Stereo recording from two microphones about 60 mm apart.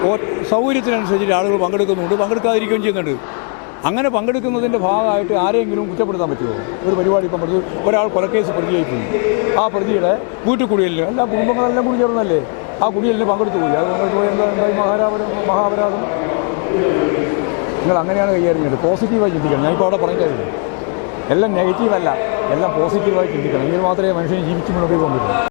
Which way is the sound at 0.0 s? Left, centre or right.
Left.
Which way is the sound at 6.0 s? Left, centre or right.
Left.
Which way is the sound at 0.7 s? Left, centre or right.
Left.